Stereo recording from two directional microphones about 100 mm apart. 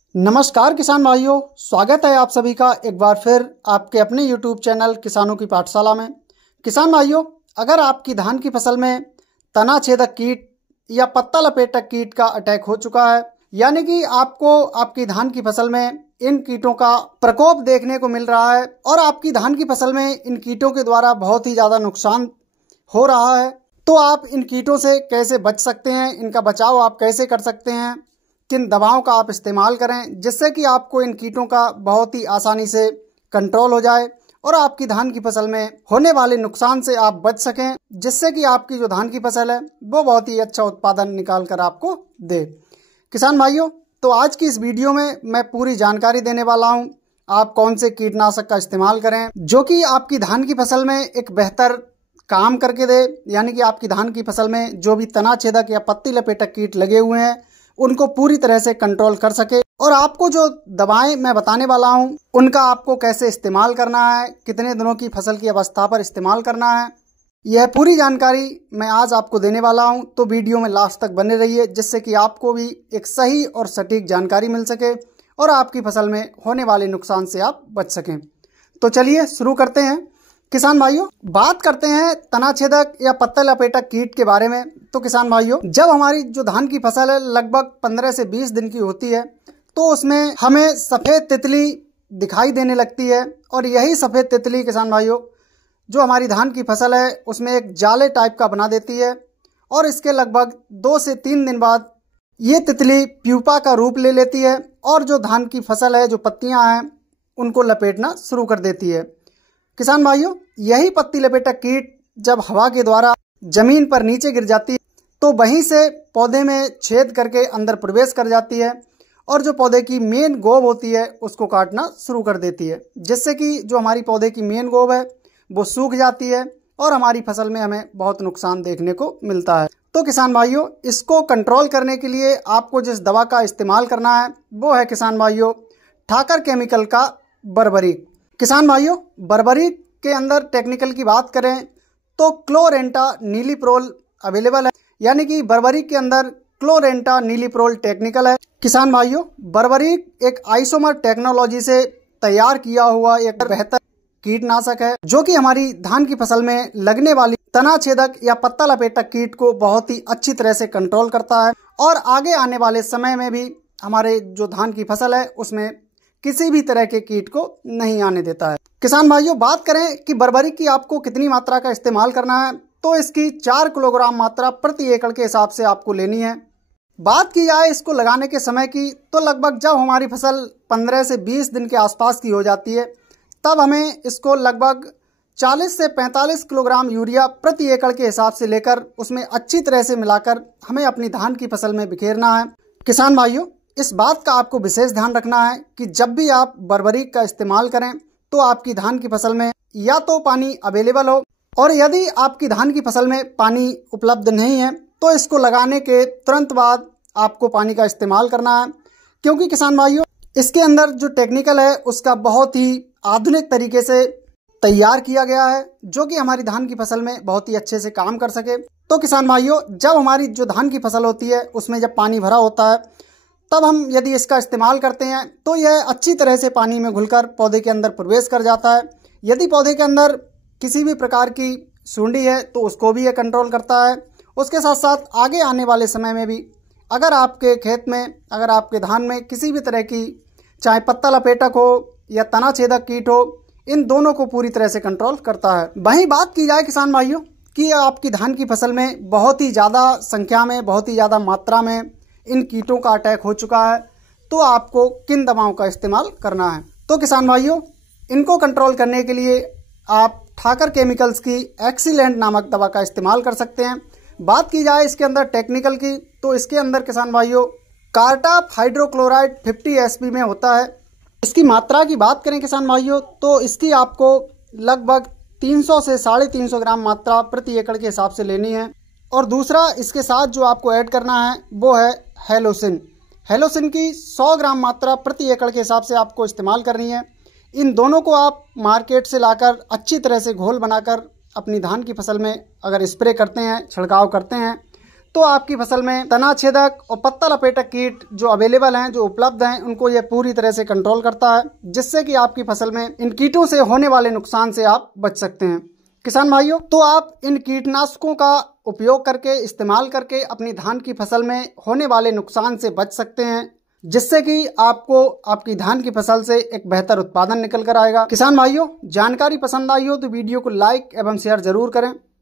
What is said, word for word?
नमस्कार किसान भाइयों, स्वागत है आप सभी का एक बार फिर आपके अपने यूट्यूब चैनल किसानों की पाठशाला में। किसान भाइयों, अगर आपकी धान की फसल में तना छेदक कीट या पत्ता लपेटक कीट का अटैक हो चुका है, यानी कि आपको आपकी धान की फसल में इन कीटों का प्रकोप देखने को मिल रहा है और आपकी धान की फसल में इन कीटों के द्वारा बहुत ही ज़्यादा नुकसान हो रहा है, तो आप इन कीटों से कैसे बच सकते हैं, इनका बचाव आप कैसे कर सकते हैं, किन दवाओं का आप इस्तेमाल करें जिससे कि आपको इन कीटों का बहुत ही आसानी से कंट्रोल हो जाए और आपकी धान की फसल में होने वाले नुकसान से आप बच सकें, जिससे कि आपकी जो धान की फसल है वो बहुत ही अच्छा उत्पादन निकाल कर आपको दे। किसान भाइयों, तो आज की इस वीडियो में मैं पूरी जानकारी देने वाला हूं, आप कौन से कीटनाशक का इस्तेमाल करें जो कि आपकी धान की फसल में एक बेहतर काम करके दे, यानी कि आपकी धान की फसल में जो भी तना छेदक या पत्ती लपेटक कीट लगे हुए हैं उनको पूरी तरह से कंट्रोल कर सके। और आपको जो दवाएं मैं बताने वाला हूं उनका आपको कैसे इस्तेमाल करना है, कितने दिनों की फसल की अवस्था पर इस्तेमाल करना है, यह पूरी जानकारी मैं आज आपको देने वाला हूं। तो वीडियो में लास्ट तक बने रहिए, जिससे कि आपको भी एक सही और सटीक जानकारी मिल सके और आपकी फसल में होने वाले नुकसान से आप बच सकें। तो चलिए शुरू करते हैं। किसान भाइयों, बात करते हैं तना छेदक या पत्ता लपेटक कीट के बारे में। तो किसान भाइयों, जब हमारी जो धान की फसल है लगभग पंद्रह से बीस दिन की होती है तो उसमें हमें सफेद तितली दिखाई देने लगती है, और यही सफेद तितली किसान भाइयों जो हमारी धान की फसल है उसमें एक जाले टाइप का बना देती है, और इसके लगभग दो से तीन दिन बाद ये तितली प्यूपा का रूप ले लेती है और जो धान की फसल है, जो पत्तियां हैं, उनको लपेटना शुरू कर देती है। किसान भाइयों, यही पत्ती लपेटक कीट जब हवा के द्वारा जमीन पर नीचे गिर जाती है तो वहीं से पौधे में छेद करके अंदर प्रवेश कर जाती है और जो पौधे की मेन गोब होती है उसको काटना शुरू कर देती है, जिससे कि जो हमारी पौधे की मेन गोब है वो सूख जाती है और हमारी फसल में हमें बहुत नुकसान देखने को मिलता है। तो किसान भाइयों, इसको कंट्रोल करने के लिए आपको जिस दवा का इस्तेमाल करना है वो है किसान भाइयों ठाकर केमिकल का बर्बरीक। किसान भाइयों, बर्बरीक के अंदर टेक्निकल की बात करें तो क्लोरेंटा नीलीप्रोल अवेलेबल है, यानी कि बर्बरीक के अंदर क्लोरेंटा नीलीप्रोल टेक्निकल है। किसान भाइयों, बर्बरीक एक आइसोमर टेक्नोलॉजी से तैयार किया हुआ एक बेहतर कीटनाशक है जो कि हमारी धान की फसल में लगने वाली तना छेदक या पत्ता लपेटक कीट को बहुत ही अच्छी तरह से कंट्रोल करता है और आगे आने वाले समय में भी हमारे जो धान की फसल है उसमें किसी भी तरह के कीट को नहीं आने देता है। किसान भाइयों, बात करें कि बर्बरी की आपको कितनी मात्रा का इस्तेमाल करना है, तो इसकी चार किलोग्राम मात्रा प्रति एकड़ के हिसाब से आपको लेनी है। बात की जाए इसको लगाने के समय की, तो लगभग जब हमारी फसल पंद्रह से बीस दिन के आसपास की हो जाती है, तब हमें इसको लगभग चालीस से पैंतालीस किलोग्राम यूरिया प्रति एकड़ के हिसाब से लेकर उसमें अच्छी तरह से मिलाकर हमें अपनी धान की फसल में बिखेरना है। किसान भाइयों, इस बात का आपको विशेष ध्यान रखना है कि जब भी आप बर्बरीक का इस्तेमाल करें तो आपकी धान की फसल में या तो पानी अवेलेबल हो, और यदि आपकी धान की फसल में पानी उपलब्ध नहीं है तो इसको लगाने के तुरंत बाद आपको पानी का इस्तेमाल करना है। क्योंकि किसान भाइयों, इसके अंदर जो टेक्निकल है उसका बहुत ही आधुनिक तरीके से तैयार किया गया है, जो कि हमारी धान की फसल में बहुत ही अच्छे से काम कर सके। तो किसान भाइयों, जब हमारी जो धान की फसल होती है उसमें जब पानी भरा होता है, तब हम यदि इसका इस्तेमाल करते हैं तो यह अच्छी तरह से पानी में घुलकर पौधे के अंदर प्रवेश कर जाता है। यदि पौधे के अंदर किसी भी प्रकार की सूंडी है तो उसको भी यह कंट्रोल करता है। उसके साथ साथ आगे आने वाले समय में भी अगर आपके खेत में, अगर आपके धान में किसी भी तरह की चाहे पत्ता लपेटक हो या तना छेदक कीट हो, इन दोनों को पूरी तरह से कंट्रोल करता है। वहीं बात की जाए किसान भाइयों कि आपकी धान की फसल में बहुत ही ज़्यादा संख्या में, बहुत ही ज़्यादा मात्रा में इन कीटों का अटैक हो चुका है, तो आपको किन दवाओं का इस्तेमाल करना है। तो किसान भाइयों, इनको कंट्रोल करने के लिए आप ठाकर केमिकल्स की एक्सीलेंट नामक दवा का इस्तेमाल कर सकते हैं। बात की जाए इसके अंदर टेक्निकल की, तो इसके अंदर किसान भाइयों कार्टाप हाइड्रोक्लोराइड पचास एस पी में होता है। इसकी मात्रा की बात करें किसान भाइयों, तो इसकी आपको लगभग तीन सौ से साढ़े तीन सौ ग्राम मात्रा प्रति एकड़ के हिसाब से लेनी है। और दूसरा इसके साथ जो आपको ऐड करना है वो है हेलोसिन। हेलोसिन की सौ ग्राम मात्रा प्रति एकड़ के हिसाब से आपको इस्तेमाल करनी है। इन दोनों को आप मार्केट से लाकर अच्छी तरह से घोल बनाकर अपनी धान की फसल में अगर स्प्रे करते हैं, छिड़काव करते हैं, तो आपकी फसल में तना छेदक और पत्ता लपेटक कीट जो अवेलेबल हैं, जो उपलब्ध हैं, उनको ये पूरी तरह से कंट्रोल करता है, जिससे कि आपकी फसल में इन कीटों से होने वाले नुकसान से आप बच सकते हैं। किसान भाइयों, तो आप इन कीटनाशकों का उपयोग करके, इस्तेमाल करके अपनी धान की फसल में होने वाले नुकसान से बच सकते हैं, जिससे कि आपको आपकी धान की फसल से एक बेहतर उत्पादन निकल कर आएगा। किसान भाइयों, जानकारी पसंद आई हो तो वीडियो को लाइक एवं शेयर जरूर करें।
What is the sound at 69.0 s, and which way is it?
Speech, 35° right (ahead or behind).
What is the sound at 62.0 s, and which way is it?
A woman's voice, 20° right (ahead or behind).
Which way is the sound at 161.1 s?
35° right (ahead or behind).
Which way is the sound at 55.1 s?
40° right (ahead or behind).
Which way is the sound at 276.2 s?
40° right (ahead or behind).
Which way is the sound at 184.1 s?
30° right (ahead or behind).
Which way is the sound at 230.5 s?
50° right (ahead or behind).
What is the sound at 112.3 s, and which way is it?
Speech, 40° right (ahead or behind).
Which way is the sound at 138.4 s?
35° right (ahead or behind).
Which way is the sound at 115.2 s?
35° right (ahead or behind).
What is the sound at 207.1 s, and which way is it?
A woman's voice, 35° right (ahead or behind).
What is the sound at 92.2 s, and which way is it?
Speech, 40° right (ahead or behind).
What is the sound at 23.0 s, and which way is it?
A woman's voice, 45° right (ahead or behind).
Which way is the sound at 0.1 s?
35° right (ahead or behind).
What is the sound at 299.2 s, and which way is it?
A woman's voice, 25° right (ahead or behind).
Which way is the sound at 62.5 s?
35° right (ahead or behind).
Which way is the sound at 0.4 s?
60° right (ahead or behind).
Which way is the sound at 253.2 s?
25° right (ahead or behind).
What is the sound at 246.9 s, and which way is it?
Speech, 20° right (ahead or behind).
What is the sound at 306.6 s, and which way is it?
A woman's voice, 35° right (ahead or behind).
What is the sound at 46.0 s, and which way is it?
Speech, 40° right (ahead or behind).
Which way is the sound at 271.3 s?
60° right (ahead or behind).